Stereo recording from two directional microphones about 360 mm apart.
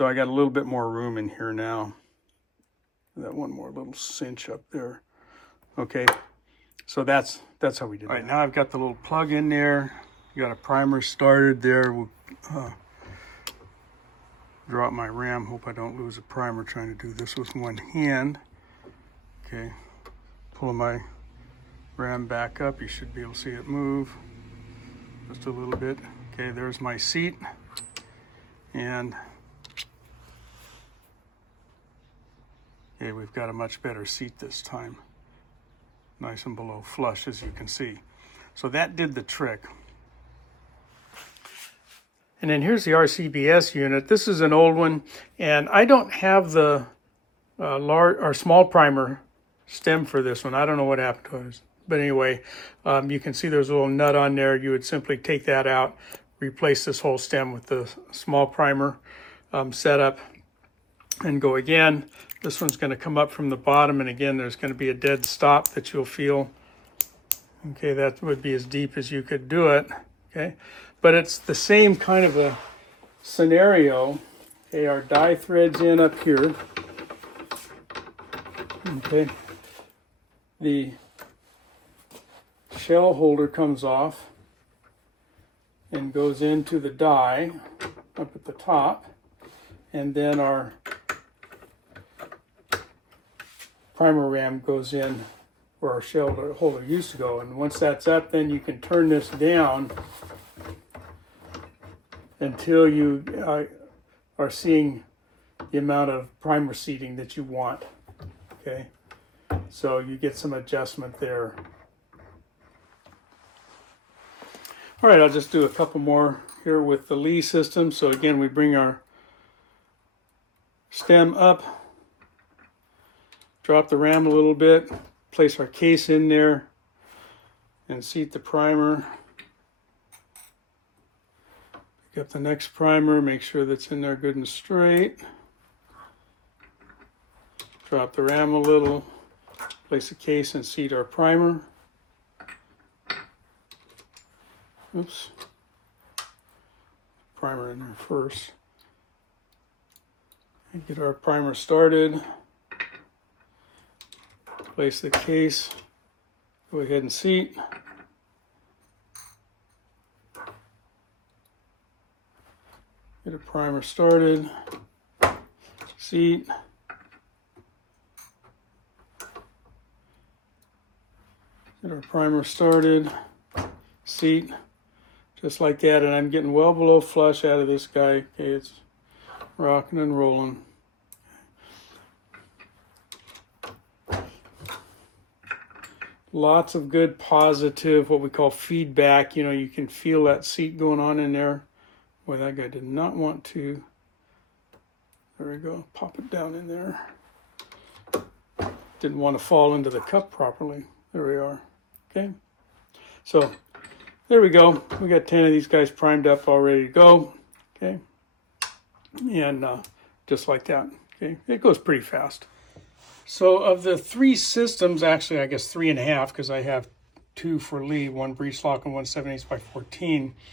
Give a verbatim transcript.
So I got a little bit more room in here now. That one more little cinch up there. Okay, so that's that's how we did it. All right, now I've got the little plug in there. You got a primer started there. We'll uh, drop my RAM. Hope I don't lose a primer trying to do this with one hand. Okay, pulling my RAM back up. You should be able to see it move just a little bit. Okay, there's my seat. And okay, we've got a much better seat this time. Nice and below flush, as you can see. So that did the trick. And then here's the R C B S unit. This is an old one, and I don't have the uh, large or small primer stem for this one. I don't know what happened to it. But anyway, um, you can see there's a little nut on there. You would simply take that out, replace this whole stem with the small primer um, setup, and go again. This one's going to come up from the bottom, and again, there's going to be a dead stop that you'll feel. Okay, that would be as deep as you could do it. Okay, but it's the same kind of a scenario. Okay, our dye thread's in up here. Okay, the shell holder comes off and goes into the die up at the top, and then our primer ram goes in where our shell holder used to go. And once that's up, then you can turn this down until you uh, are seeing the amount of primer seating that you want. Okay, so you get some adjustment there. All right, I'll just do a couple more here with the Lee system. So again, we bring our stem up, drop the ram a little bit, place our case in there, and seat the primer. Pick up the next primer, make sure that's in there good and straight. Drop the ram a little, place the case and seat our primer. Oops. Primer in there first. And get our primer started. Place the case. Go ahead and seat. Get a primer started. Seat. Get our primer started. Seat. Just like that, and I'm getting well below flush out of this guy. Okay, it's rocking and rolling. Lots of good positive, what we call feedback. You know, you can feel that seat going on in there. Boy, that guy did not want to. There we go, pop it down in there. Didn't want to fall into the cup properly. There we are, okay? So, there we go. We got ten of these guys primed up, all ready to go. Okay, and uh, just like that. Okay, it goes pretty fast. So of the three systems, actually, I guess three and a half, because I have two for Lee, one breech lock and one seven eighths by fourteen.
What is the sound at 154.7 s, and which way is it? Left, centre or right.
Speech, centre.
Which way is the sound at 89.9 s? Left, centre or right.
Centre.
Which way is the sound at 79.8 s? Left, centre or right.
Centre.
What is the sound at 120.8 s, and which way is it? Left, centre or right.
Speech, centre.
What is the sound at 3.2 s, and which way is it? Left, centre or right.
Speech, centre.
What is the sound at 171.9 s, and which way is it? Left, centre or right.
Speech, centre.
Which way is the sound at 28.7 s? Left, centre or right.
Centre.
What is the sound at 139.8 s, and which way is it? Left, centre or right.
Speech, centre.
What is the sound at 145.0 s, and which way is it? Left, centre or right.
Speech, centre.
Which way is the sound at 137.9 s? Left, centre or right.
Centre.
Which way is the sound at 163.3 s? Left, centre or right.
Centre.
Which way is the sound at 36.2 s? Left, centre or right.
Centre.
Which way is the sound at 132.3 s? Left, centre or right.
Centre.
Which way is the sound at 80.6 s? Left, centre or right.
Centre.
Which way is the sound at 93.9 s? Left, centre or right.
Centre.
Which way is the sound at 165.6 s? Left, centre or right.
Centre.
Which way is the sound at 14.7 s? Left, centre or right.
Centre.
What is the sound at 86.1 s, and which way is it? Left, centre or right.
Speech, centre.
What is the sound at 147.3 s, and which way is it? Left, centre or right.
Speech, centre.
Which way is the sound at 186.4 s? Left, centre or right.
Centre.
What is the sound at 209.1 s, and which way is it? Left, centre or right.
Speech, centre.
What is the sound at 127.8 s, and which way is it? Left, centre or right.
Speech, centre.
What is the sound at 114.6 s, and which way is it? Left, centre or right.
Speech, left.